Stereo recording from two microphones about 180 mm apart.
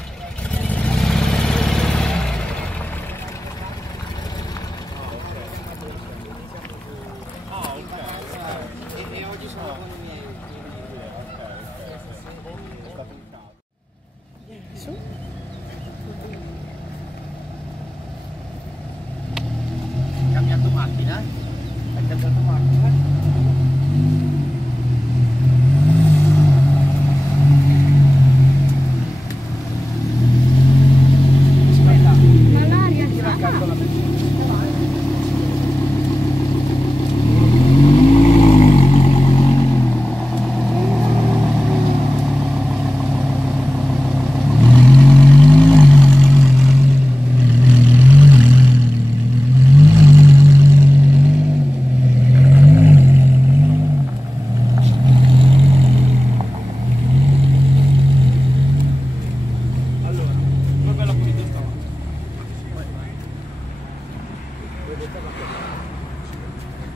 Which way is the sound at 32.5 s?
60° right (ahead or behind).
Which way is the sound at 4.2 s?
20° left (ahead or behind).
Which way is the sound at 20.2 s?
10° left (ahead or behind).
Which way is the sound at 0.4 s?
10° left (ahead or behind).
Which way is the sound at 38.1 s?
35° left (ahead or behind).